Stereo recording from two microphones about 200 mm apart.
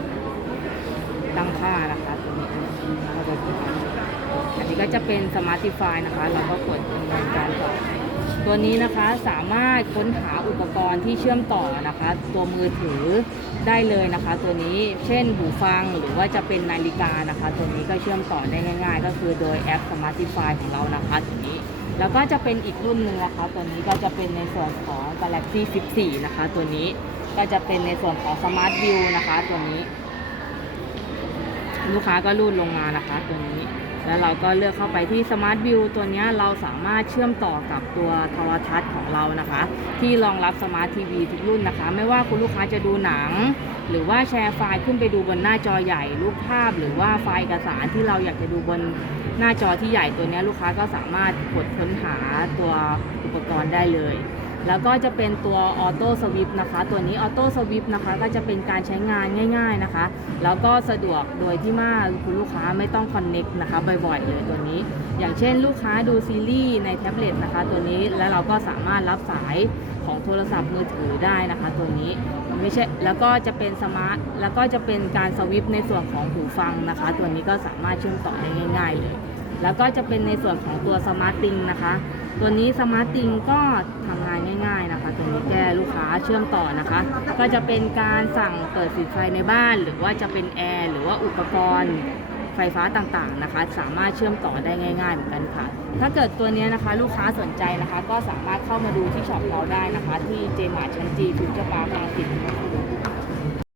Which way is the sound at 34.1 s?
65° left (ahead or behind).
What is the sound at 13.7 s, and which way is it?
Speech, 50° left (ahead or behind).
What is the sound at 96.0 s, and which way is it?
Speech, 70° left (ahead or behind).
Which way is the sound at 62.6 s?
70° left (ahead or behind).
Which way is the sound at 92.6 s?
75° left (ahead or behind).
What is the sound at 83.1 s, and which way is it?
Speech, 75° left (ahead or behind).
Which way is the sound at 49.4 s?
60° left (ahead or behind).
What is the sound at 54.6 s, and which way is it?
Speech, 70° left (ahead or behind).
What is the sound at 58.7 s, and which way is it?
Speech, 70° left (ahead or behind).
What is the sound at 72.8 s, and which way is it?
Speech, 90° left.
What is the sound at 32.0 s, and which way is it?
Speech, 65° left (ahead or behind).